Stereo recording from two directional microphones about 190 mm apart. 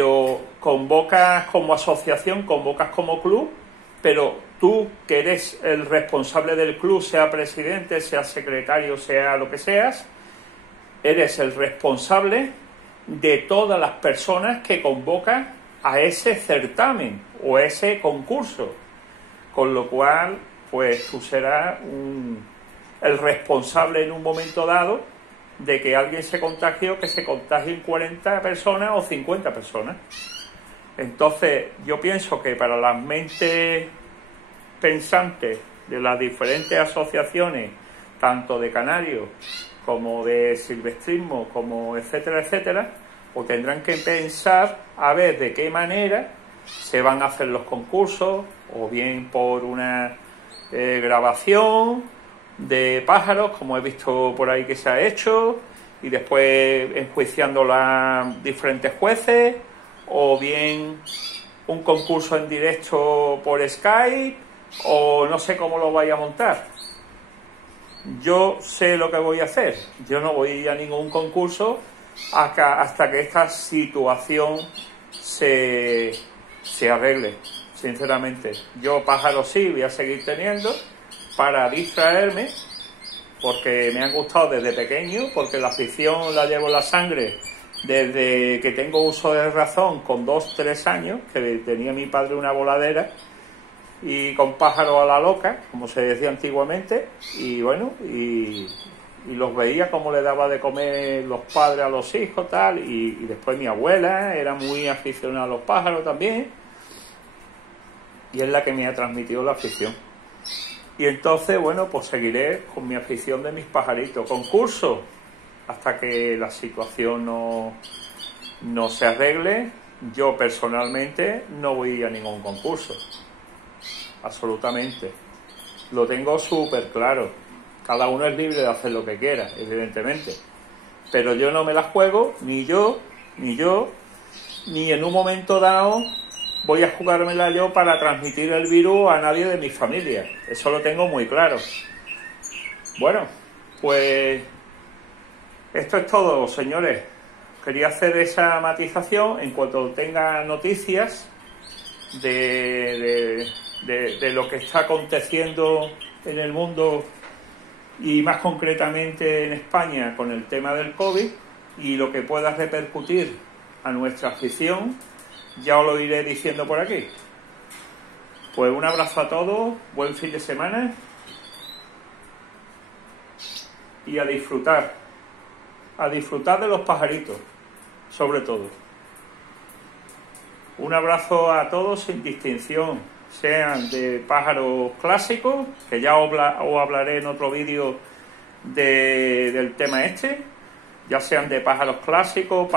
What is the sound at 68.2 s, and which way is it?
A man's voice, 15° left (ahead or behind).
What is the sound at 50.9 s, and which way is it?
Speech, 20° left (ahead or behind).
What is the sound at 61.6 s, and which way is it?
Speech, 15° left (ahead or behind).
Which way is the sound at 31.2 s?
15° left (ahead or behind).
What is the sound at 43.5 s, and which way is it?
Speech, 15° left (ahead or behind).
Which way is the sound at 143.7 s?
20° left (ahead or behind).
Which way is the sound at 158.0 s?
20° left (ahead or behind).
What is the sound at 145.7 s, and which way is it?
Speech, 15° left (ahead or behind).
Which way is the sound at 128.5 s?
25° left (ahead or behind).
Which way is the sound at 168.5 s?
15° left (ahead or behind).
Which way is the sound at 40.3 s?
15° left (ahead or behind).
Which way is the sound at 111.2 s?
15° left (ahead or behind).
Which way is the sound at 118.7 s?
20° left (ahead or behind).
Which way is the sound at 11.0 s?
15° left (ahead or behind).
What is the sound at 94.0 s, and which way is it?
Speech, 15° left (ahead or behind).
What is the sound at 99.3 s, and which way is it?
Speech, 15° left (ahead or behind).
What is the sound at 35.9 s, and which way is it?
Speech, 10° left (ahead or behind).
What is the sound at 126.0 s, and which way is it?
Speech, 20° left (ahead or behind).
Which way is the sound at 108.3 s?
20° left (ahead or behind).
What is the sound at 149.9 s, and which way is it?
Speech, 20° left (ahead or behind).